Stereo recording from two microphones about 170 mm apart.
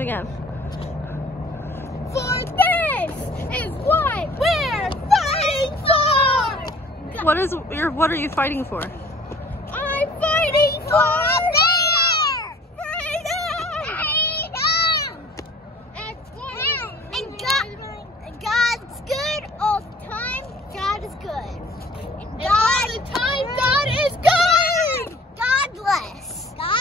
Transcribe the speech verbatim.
Again. For this is what we're fighting for! What is your, what are you fighting for? I'm fighting for freedom! Freedom! Freedom! And God, God's good all the time. God is good. And God, all the time, God is good! God bless. God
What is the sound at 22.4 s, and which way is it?
Vehicle, 5° left (ahead or behind).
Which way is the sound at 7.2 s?
10° left (ahead or behind).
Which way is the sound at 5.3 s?
35° left (ahead or behind).